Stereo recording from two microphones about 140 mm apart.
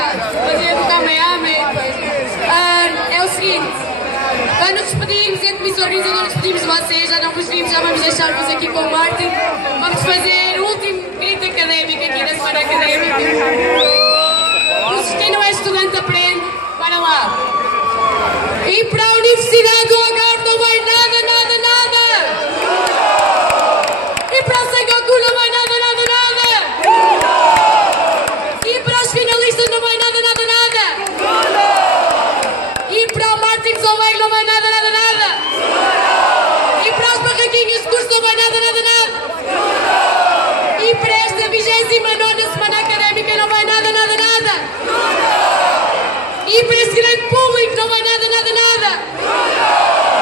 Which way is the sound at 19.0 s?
30° left (ahead or behind).